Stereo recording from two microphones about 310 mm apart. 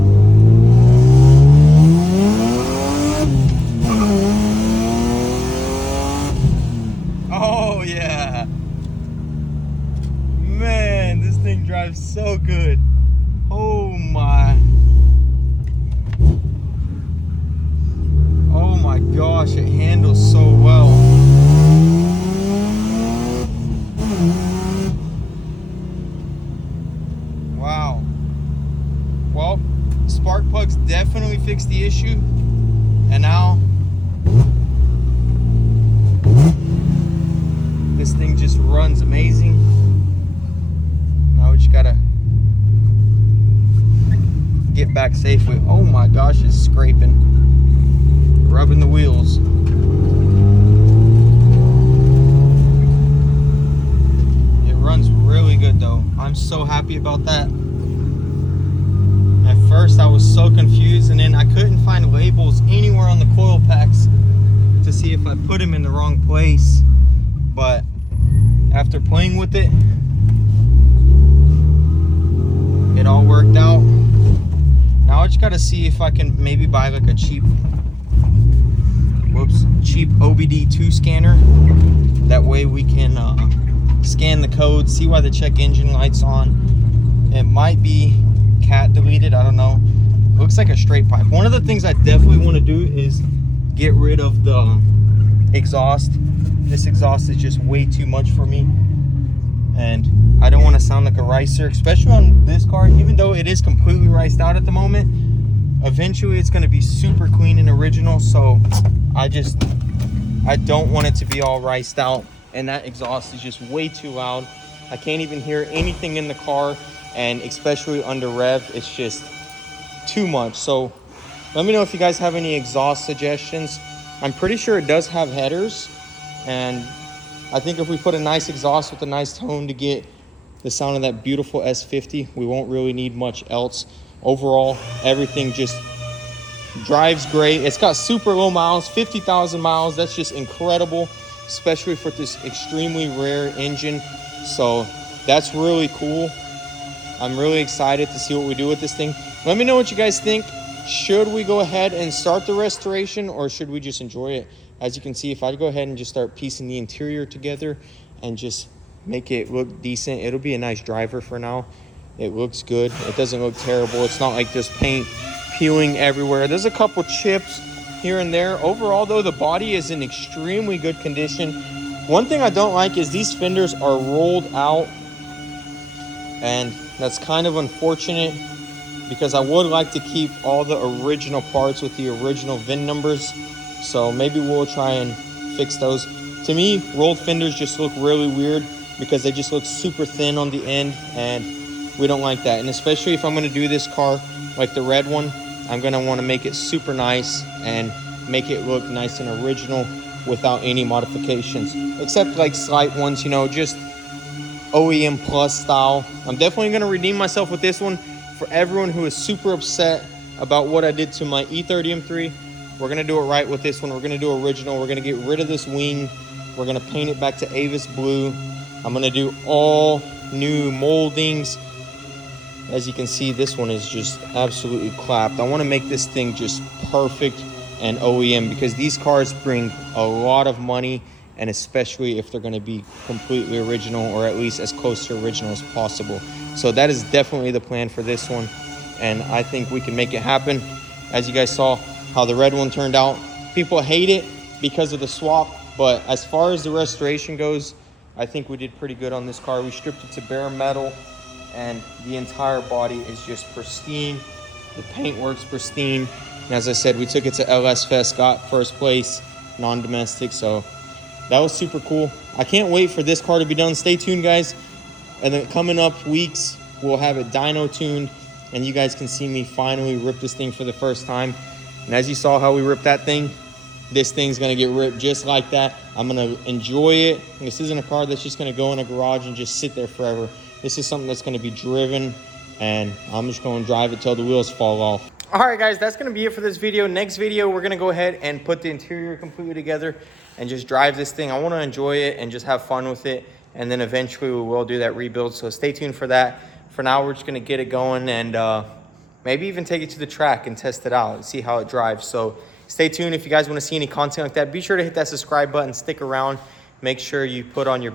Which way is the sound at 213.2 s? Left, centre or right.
Centre.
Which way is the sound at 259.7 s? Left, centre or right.
Centre.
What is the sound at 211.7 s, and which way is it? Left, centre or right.
Speech, centre.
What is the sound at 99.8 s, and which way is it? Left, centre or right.
Speech, centre.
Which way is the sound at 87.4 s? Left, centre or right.
Centre.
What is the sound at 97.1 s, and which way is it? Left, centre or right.
Speech, centre.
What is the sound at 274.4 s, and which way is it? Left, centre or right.
A man's voice, centre.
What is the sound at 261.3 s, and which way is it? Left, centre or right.
A man's voice, centre.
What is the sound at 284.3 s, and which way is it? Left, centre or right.
Speech, centre.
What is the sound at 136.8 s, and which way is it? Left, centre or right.
Speech, centre.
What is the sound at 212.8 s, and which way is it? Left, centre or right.
A man's voice, centre.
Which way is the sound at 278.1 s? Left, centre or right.
Centre.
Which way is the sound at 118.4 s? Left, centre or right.
Centre.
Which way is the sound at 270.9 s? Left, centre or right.
Centre.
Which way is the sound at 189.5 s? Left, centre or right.
Centre.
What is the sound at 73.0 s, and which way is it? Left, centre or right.
Music, centre.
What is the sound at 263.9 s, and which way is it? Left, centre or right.
A man's voice, centre.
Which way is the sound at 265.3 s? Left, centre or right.
Centre.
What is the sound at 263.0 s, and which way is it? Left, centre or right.
A man's voice, centre.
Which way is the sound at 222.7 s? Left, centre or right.
Centre.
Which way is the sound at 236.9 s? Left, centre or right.
Centre.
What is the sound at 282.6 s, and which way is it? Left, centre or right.
A man's voice, centre.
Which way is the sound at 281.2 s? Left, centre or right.
Centre.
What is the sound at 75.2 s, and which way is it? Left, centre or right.
Speech, centre.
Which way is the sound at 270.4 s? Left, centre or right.
Centre.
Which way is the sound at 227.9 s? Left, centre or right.
Centre.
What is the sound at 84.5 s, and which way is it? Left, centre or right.
Speech, centre.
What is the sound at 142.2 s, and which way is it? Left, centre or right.
Speech, centre.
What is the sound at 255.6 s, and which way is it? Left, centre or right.
Speech, centre.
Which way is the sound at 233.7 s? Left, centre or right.
Centre.